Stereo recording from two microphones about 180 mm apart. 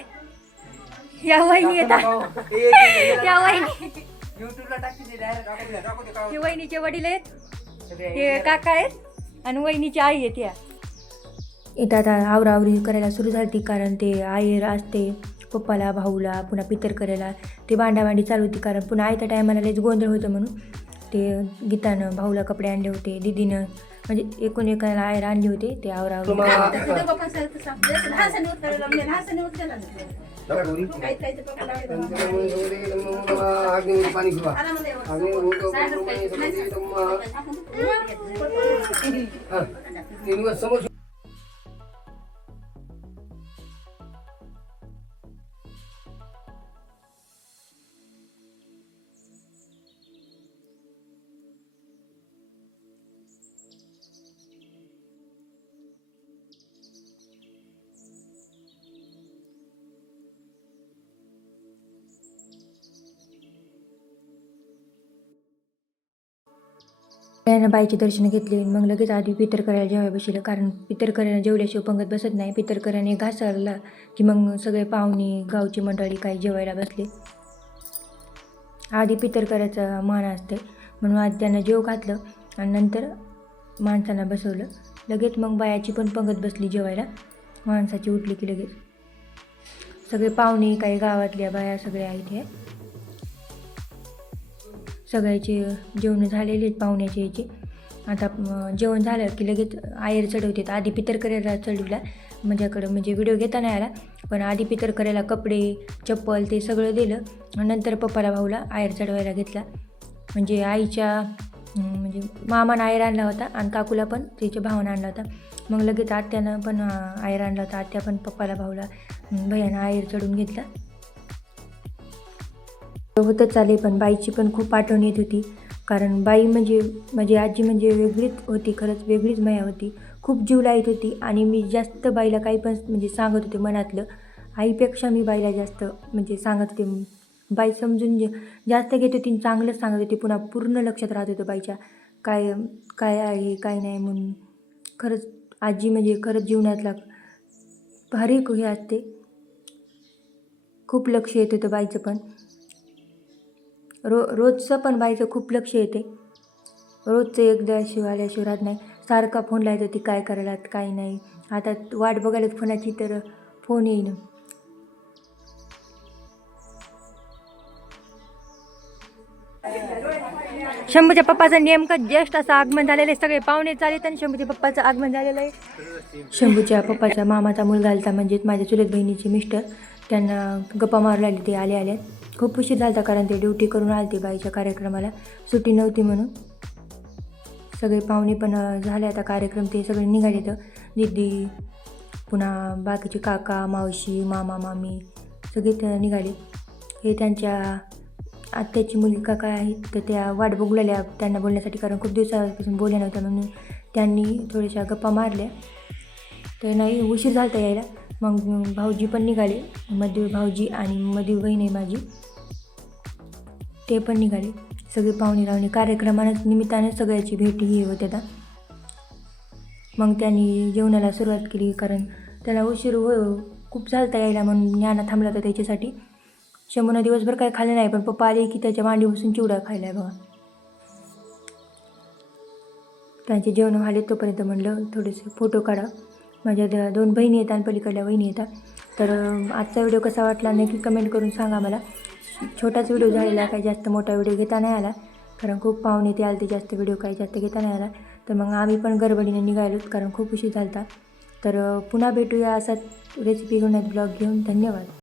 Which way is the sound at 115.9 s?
10° left (ahead or behind).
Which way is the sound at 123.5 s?
20° left (ahead or behind).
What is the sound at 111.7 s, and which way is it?
Music, 5° right (ahead or behind).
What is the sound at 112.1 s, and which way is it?
A woman's voice, centre (ahead or behind).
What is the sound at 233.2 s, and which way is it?
A woman's voice, 10° left (ahead or behind).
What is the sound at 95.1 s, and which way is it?
A woman's voice, 5° left (ahead or behind).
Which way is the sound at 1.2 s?
10° right (ahead or behind).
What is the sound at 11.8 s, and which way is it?
A woman's voice, 10° left (ahead or behind).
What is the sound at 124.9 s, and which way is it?
A woman's voice, 15° left (ahead or behind).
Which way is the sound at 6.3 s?
5° right (ahead or behind).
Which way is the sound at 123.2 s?
Centre (ahead or behind).